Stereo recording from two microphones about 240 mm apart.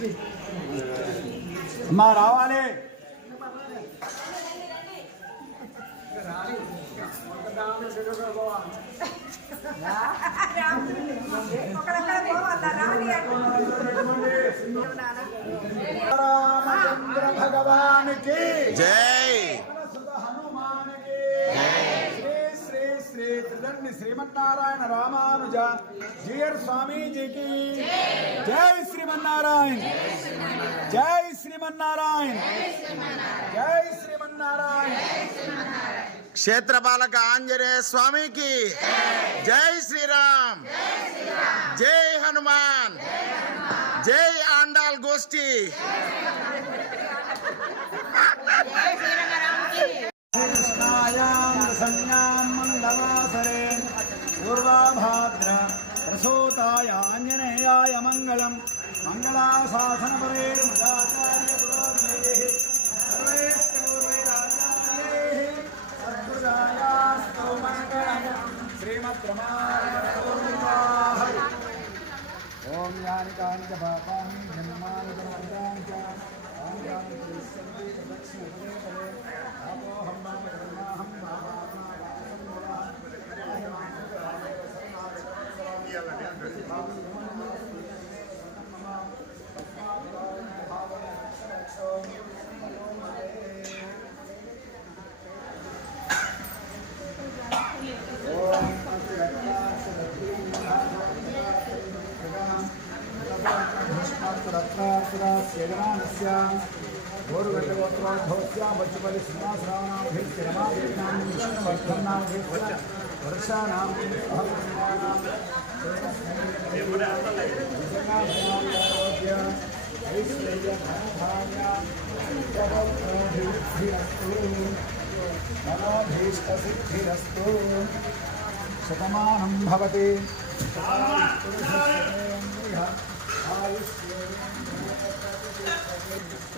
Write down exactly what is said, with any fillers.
అమ్మా రావాలి. రామచంద్ర భగవానికి జై. హనుమానికి శ్రీ శ్రీ శ్రీ త్రిదండి శ్రీమన్నారాయణ రామానుజ జీయర్ స్వామీజీకి జై శ్రీమన్నారాయణ. జై శ్రీమన్నారాయణ. జై శ్రీమన్నారాయణ. క్షేత్రపాలక ఆంజనేయ స్వామికి జై శ్రీరామ్. జై హనుమాన్. జై ఆండాల్ గోష్ఠి. మంగళవాసరే పూర్వాభాద్ర ప్రసూతాయ ఆంజనేయాయ మంగళం. మంగళాశాసనపరే మదాచార్య పురోగమేః సర్వైశ్చైరాచార్యైః సద్గురుదాయాస్తు మంగళం. శ్రీమద్రమారమణోర్మితాః. ఓం యాని కాని చ పాపాని జన్మాని జన్మాని చ ఆంగాని సంతి దక్షిణ పదే పదే ఆపోహం నామ కర్మాహం నామాత్మా వాసం వరాహం ఆయమాంతరాయ సన్నాయ భావి మమస్మి మమ తస్మాత్ భావన రక్షో మనోమతే. ఓం మనోభీష్టసిద్ధిరస్తు. శతమానం భవతి.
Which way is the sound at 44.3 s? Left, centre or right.
Centre.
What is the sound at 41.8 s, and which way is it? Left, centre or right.
A man's voice, right.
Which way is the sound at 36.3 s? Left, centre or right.
Centre.